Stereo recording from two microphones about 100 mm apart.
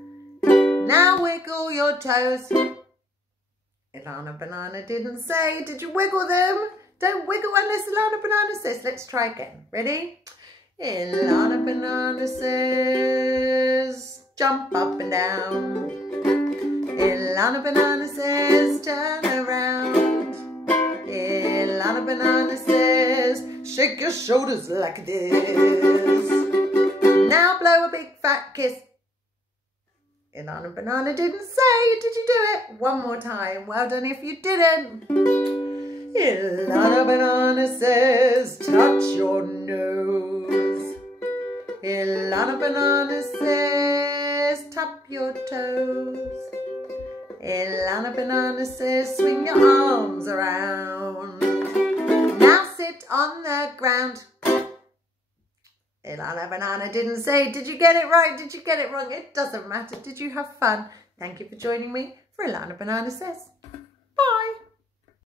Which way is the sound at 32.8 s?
20° right (ahead or behind).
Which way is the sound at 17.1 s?
30° right (ahead or behind).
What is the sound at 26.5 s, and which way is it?
Music, 25° left (ahead or behind).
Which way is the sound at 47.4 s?
30° right (ahead or behind).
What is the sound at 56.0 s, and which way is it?
A woman's voice, 25° right (ahead or behind).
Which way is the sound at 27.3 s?
30° right (ahead or behind).